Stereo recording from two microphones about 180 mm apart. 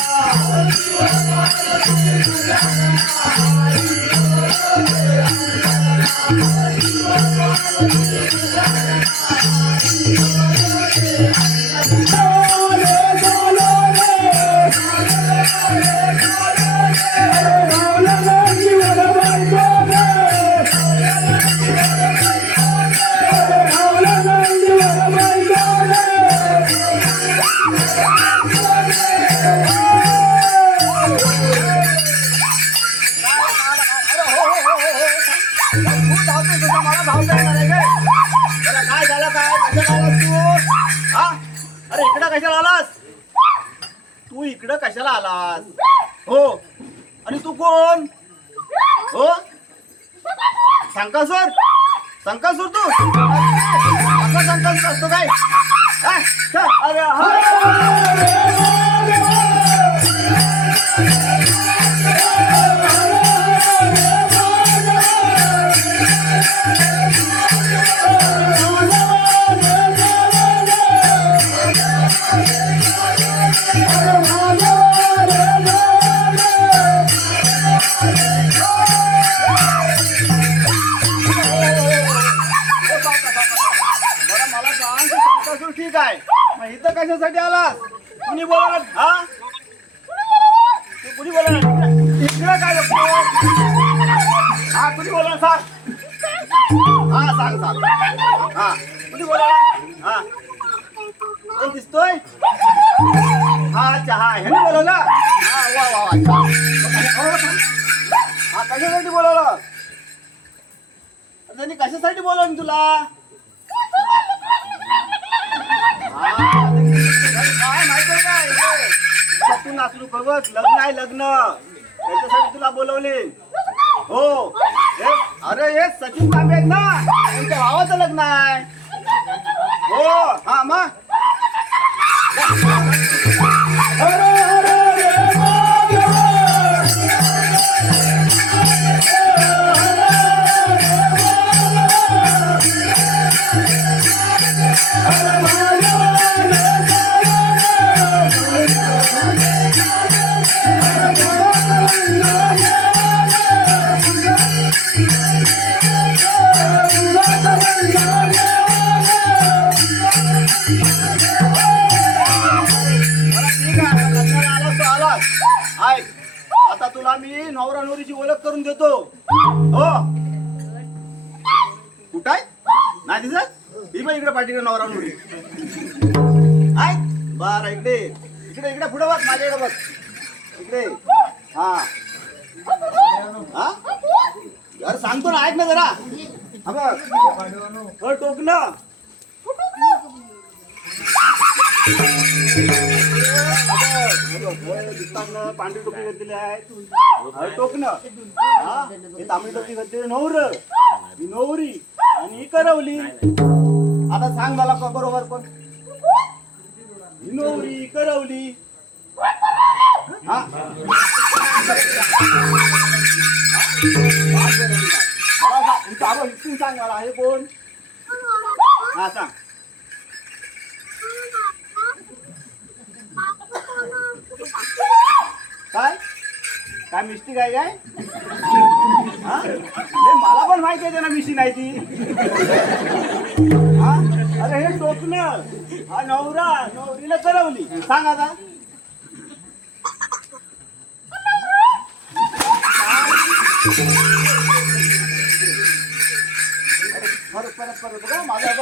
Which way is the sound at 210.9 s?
15° right (ahead or behind).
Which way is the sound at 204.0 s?
15° right (ahead or behind).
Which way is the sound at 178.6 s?
10° right (ahead or behind).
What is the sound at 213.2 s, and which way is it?
Speech, 10° right (ahead or behind).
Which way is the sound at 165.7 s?
5° right (ahead or behind).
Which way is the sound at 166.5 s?
5° right (ahead or behind).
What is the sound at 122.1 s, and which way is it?
Speech, centre (ahead or behind).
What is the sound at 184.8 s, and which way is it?
A woman's voice, 20° right (ahead or behind).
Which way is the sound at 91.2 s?
10° right (ahead or behind).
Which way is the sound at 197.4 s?
5° right (ahead or behind).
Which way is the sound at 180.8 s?
15° right (ahead or behind).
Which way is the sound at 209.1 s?
15° right (ahead or behind).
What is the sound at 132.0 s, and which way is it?
Music, centre (ahead or behind).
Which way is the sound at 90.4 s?
5° right (ahead or behind).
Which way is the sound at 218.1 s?
20° right (ahead or behind).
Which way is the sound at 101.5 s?
30° right (ahead or behind).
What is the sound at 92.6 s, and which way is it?
Music, 5° right (ahead or behind).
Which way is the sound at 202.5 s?
10° right (ahead or behind).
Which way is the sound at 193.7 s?
10° right (ahead or behind).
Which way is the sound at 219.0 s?
10° right (ahead or behind).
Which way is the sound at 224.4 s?
15° right (ahead or behind).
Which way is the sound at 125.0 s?
Centre (ahead or behind).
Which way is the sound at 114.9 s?
Centre (ahead or behind).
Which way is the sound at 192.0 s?
55° right (ahead or behind).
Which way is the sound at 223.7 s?
25° right (ahead or behind).